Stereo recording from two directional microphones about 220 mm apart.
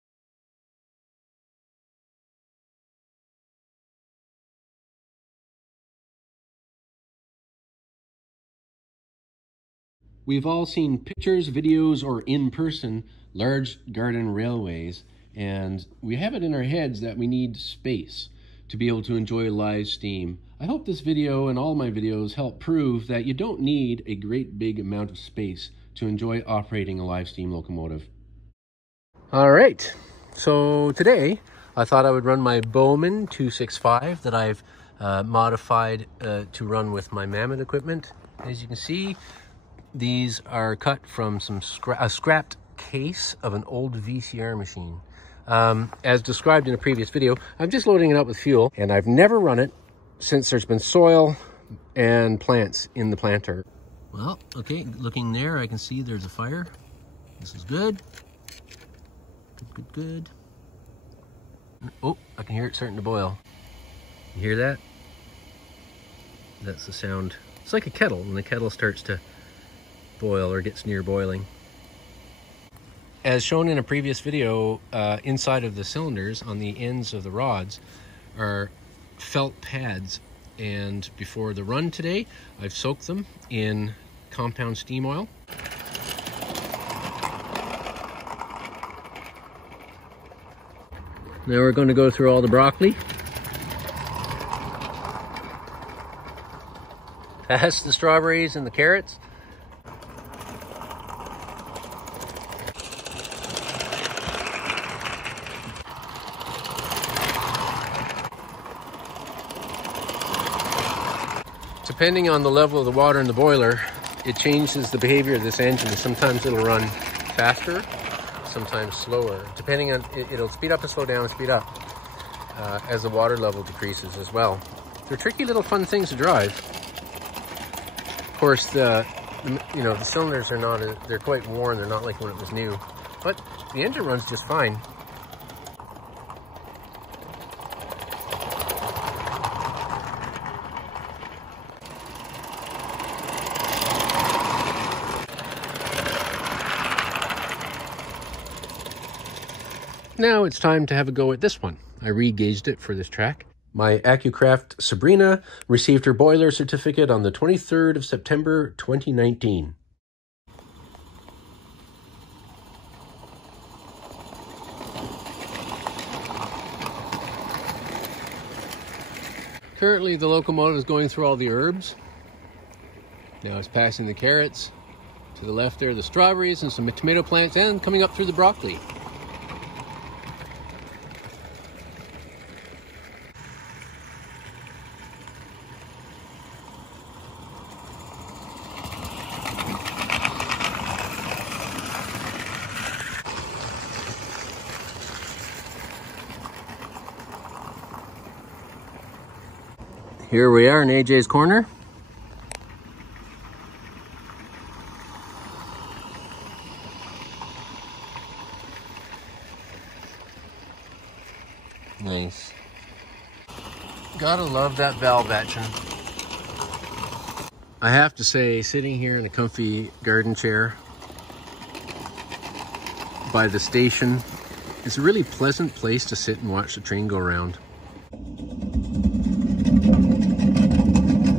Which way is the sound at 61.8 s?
5° right (ahead or behind).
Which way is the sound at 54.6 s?
15° left (ahead or behind).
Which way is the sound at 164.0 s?
Centre (ahead or behind).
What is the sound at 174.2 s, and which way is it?
Speech, 20° right (ahead or behind).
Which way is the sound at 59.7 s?
15° left (ahead or behind).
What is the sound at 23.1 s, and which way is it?
Speech, centre (ahead or behind).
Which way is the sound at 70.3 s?
Centre (ahead or behind).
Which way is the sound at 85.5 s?
45° right (ahead or behind).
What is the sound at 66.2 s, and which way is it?
Speech, centre (ahead or behind).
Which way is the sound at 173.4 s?
20° right (ahead or behind).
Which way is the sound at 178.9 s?
Centre (ahead or behind).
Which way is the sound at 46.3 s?
5° right (ahead or behind).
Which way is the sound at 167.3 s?
50° right (ahead or behind).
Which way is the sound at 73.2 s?
Centre (ahead or behind).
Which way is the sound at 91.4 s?
5° right (ahead or behind).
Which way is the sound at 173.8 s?
40° right (ahead or behind).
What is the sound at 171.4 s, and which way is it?
Speech, 35° right (ahead or behind).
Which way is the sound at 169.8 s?
20° right (ahead or behind).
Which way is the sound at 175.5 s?
20° right (ahead or behind).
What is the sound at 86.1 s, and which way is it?
Sewing machine, centre (ahead or behind).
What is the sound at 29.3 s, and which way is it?
Speech, 5° right (ahead or behind).